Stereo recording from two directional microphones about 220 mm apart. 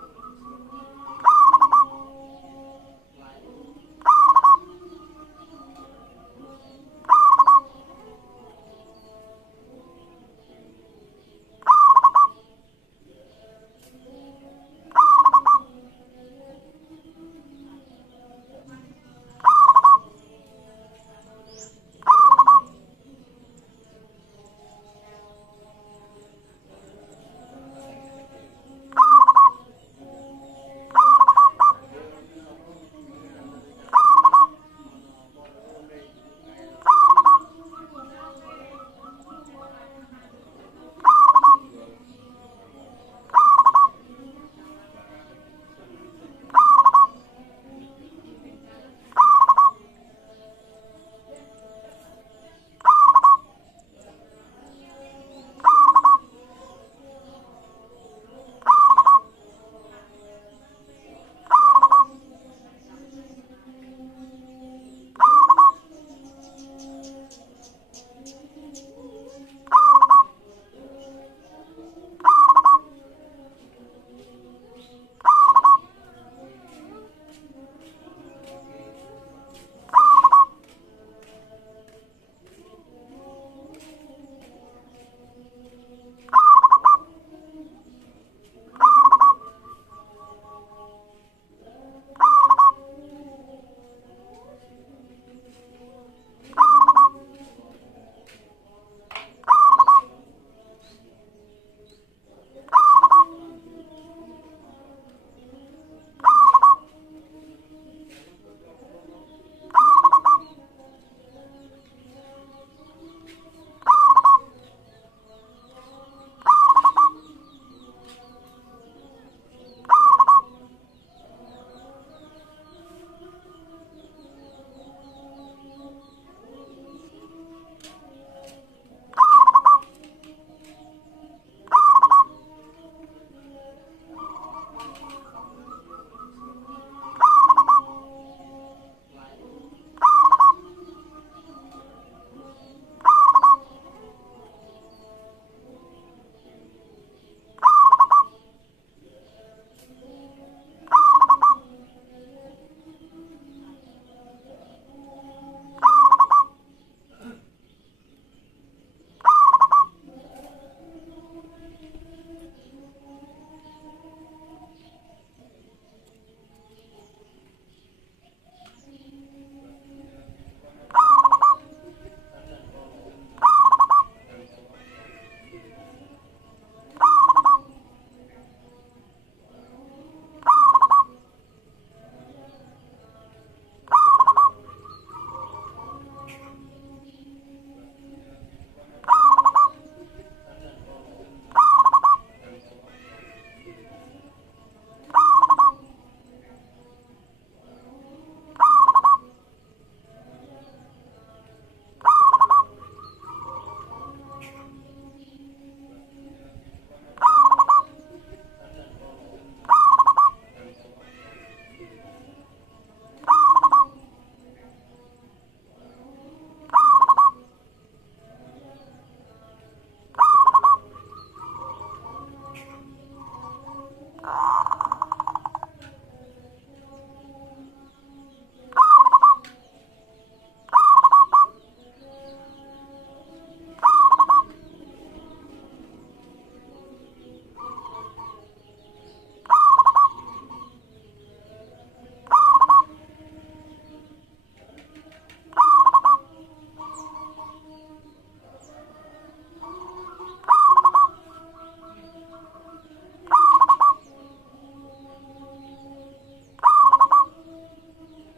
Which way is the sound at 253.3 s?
5° right (ahead or behind).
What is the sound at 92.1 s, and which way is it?
Owl, centre (ahead or behind).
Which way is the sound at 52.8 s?
Centre (ahead or behind).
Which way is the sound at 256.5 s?
5° right (ahead or behind).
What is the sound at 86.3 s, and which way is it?
Owl, centre (ahead or behind).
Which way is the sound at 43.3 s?
Centre (ahead or behind).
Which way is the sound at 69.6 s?
5° right (ahead or behind).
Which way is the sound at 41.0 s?
Centre (ahead or behind).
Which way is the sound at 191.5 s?
10° right (ahead or behind).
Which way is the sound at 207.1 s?
10° right (ahead or behind).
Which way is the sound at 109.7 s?
Centre (ahead or behind).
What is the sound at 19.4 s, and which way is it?
Owl, centre (ahead or behind).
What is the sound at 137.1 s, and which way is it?
Owl, centre (ahead or behind).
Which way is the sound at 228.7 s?
5° right (ahead or behind).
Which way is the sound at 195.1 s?
10° right (ahead or behind).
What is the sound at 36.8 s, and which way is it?
Owl, centre (ahead or behind).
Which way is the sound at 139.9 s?
Centre (ahead or behind).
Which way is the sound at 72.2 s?
Centre (ahead or behind).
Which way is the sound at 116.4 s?
Centre (ahead or behind).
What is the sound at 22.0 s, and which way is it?
Owl, centre (ahead or behind).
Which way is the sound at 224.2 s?
10° right (ahead or behind).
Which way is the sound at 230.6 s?
10° right (ahead or behind).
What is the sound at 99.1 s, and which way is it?
Owl, 5° right (ahead or behind).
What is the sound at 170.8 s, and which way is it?
Owl, 10° right (ahead or behind).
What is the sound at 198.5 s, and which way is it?
Owl, 10° right (ahead or behind).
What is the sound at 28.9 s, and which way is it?
Owl, centre (ahead or behind).